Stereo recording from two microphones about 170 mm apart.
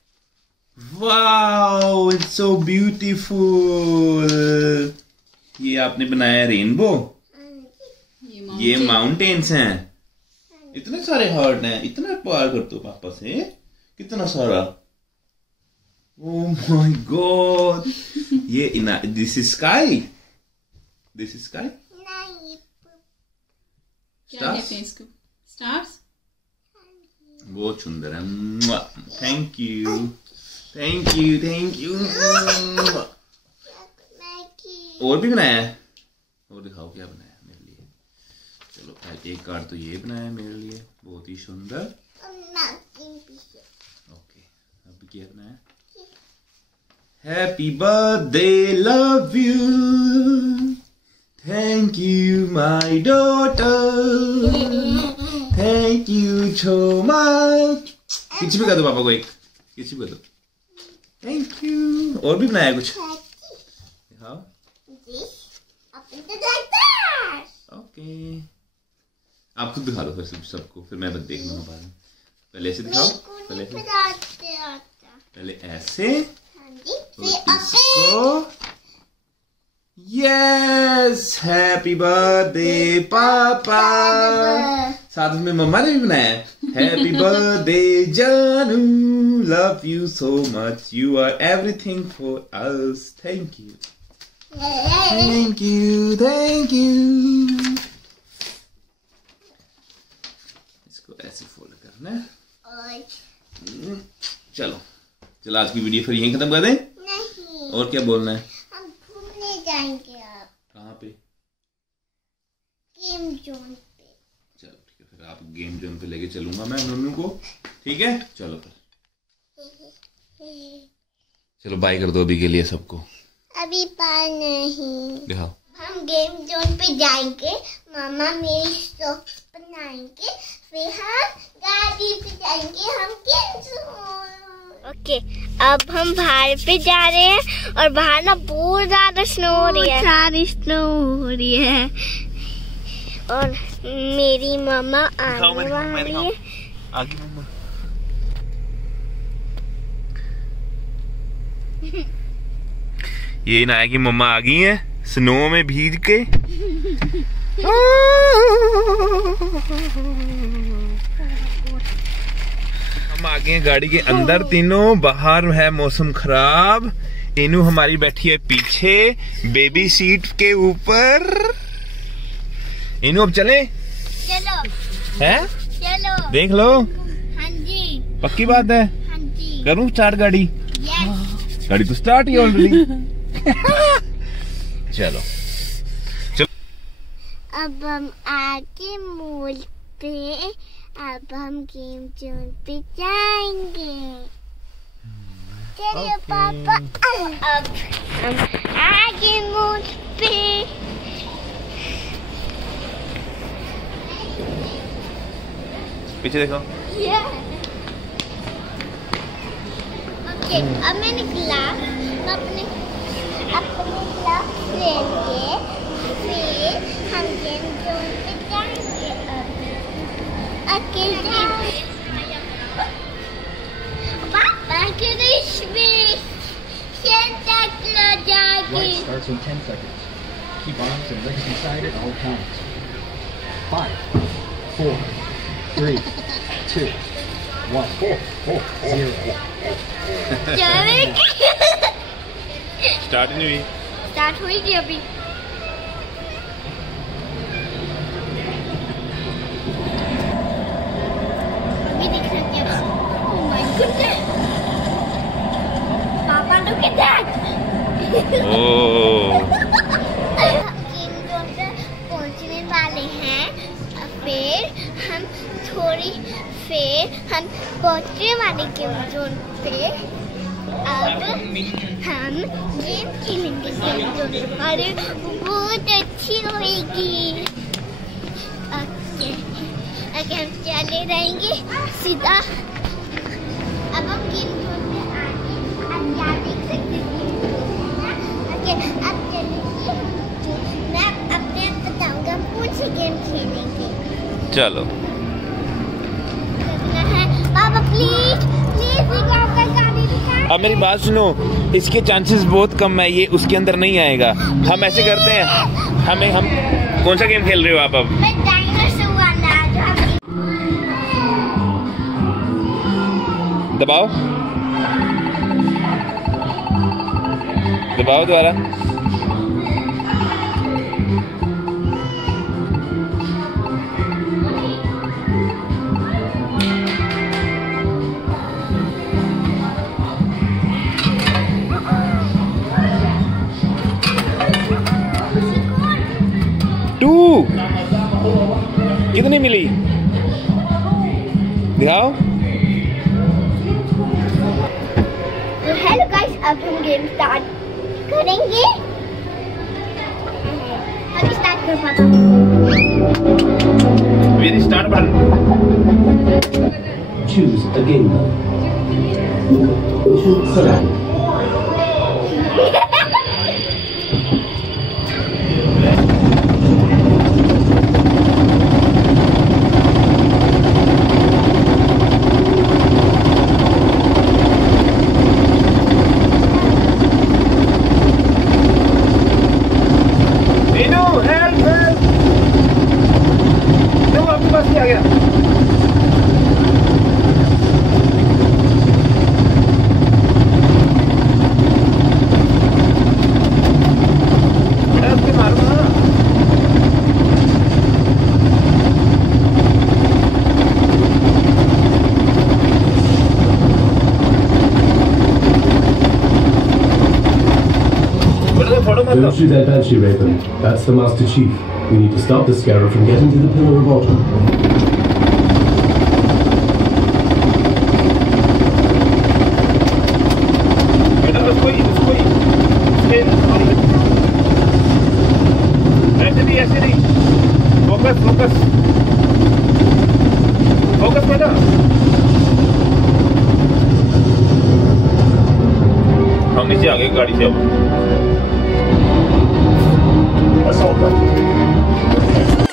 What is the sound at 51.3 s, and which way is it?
Mantra, 10° left (ahead or behind).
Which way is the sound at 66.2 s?
25° right (ahead or behind).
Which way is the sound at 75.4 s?
15° left (ahead or behind).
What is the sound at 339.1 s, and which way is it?
Speech, 35° right (ahead or behind).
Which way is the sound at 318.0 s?
45° right (ahead or behind).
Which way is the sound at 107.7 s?
10° left (ahead or behind).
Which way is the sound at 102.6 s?
10° right (ahead or behind).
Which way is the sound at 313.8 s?
45° right (ahead or behind).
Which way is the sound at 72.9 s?
10° right (ahead or behind).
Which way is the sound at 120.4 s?
Centre (ahead or behind).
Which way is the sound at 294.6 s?
5° right (ahead or behind).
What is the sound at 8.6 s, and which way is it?
Speech, 10° left (ahead or behind).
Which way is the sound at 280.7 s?
5° right (ahead or behind).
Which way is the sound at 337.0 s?
30° right (ahead or behind).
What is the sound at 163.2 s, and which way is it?
Speech, 10° right (ahead or behind).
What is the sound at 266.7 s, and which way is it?
A child's voice, 5° left (ahead or behind).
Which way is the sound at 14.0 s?
5° left (ahead or behind).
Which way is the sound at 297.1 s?
Centre (ahead or behind).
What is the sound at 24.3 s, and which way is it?
A woman's voice, 30° left (ahead or behind).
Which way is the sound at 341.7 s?
40° right (ahead or behind).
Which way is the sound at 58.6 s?
10° left (ahead or behind).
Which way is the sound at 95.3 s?
15° left (ahead or behind).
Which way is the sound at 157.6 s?
10° left (ahead or behind).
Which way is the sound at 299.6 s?
60° left (ahead or behind).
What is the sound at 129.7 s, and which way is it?
A child's voice, 10° left (ahead or behind).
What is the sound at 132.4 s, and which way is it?
Child singing, 20° left (ahead or behind).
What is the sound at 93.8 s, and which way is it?
A child's voice, 15° right (ahead or behind).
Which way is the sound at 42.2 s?
10° right (ahead or behind).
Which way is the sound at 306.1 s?
35° right (ahead or behind).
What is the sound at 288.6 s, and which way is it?
Children playing, 10° right (ahead or behind).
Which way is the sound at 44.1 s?
5° left (ahead or behind).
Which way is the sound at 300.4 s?
35° right (ahead or behind).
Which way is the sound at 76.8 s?
30° right (ahead or behind).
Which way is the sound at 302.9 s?
40° right (ahead or behind).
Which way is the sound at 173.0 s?
25° right (ahead or behind).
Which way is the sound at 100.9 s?
10° left (ahead or behind).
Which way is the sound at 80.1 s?
20° left (ahead or behind).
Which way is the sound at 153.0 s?
5° right (ahead or behind).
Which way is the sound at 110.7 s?
10° left (ahead or behind).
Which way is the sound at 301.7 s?
30° right (ahead or behind).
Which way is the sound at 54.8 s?
30° right (ahead or behind).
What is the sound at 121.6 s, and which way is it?
Speech, 65° left (ahead or behind).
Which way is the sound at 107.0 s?
10° right (ahead or behind).